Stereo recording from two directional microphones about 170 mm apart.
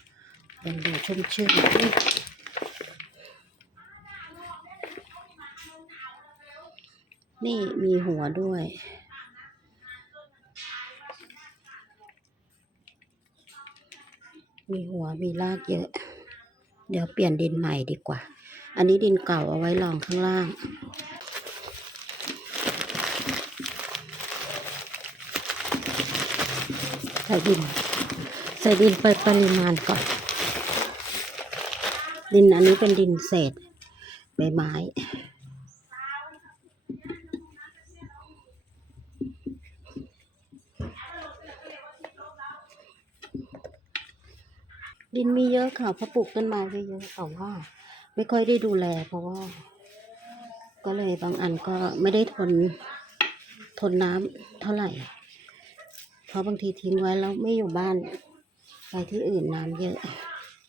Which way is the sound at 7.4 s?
30° right (ahead or behind).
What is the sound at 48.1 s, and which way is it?
Speech, 30° right (ahead or behind).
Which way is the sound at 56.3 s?
30° right (ahead or behind).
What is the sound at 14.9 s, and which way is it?
Speech, 15° right (ahead or behind).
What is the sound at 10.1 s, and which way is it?
Music, 30° right (ahead or behind).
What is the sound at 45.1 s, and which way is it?
Speech, 30° right (ahead or behind).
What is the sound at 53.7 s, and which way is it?
Speech, 30° right (ahead or behind).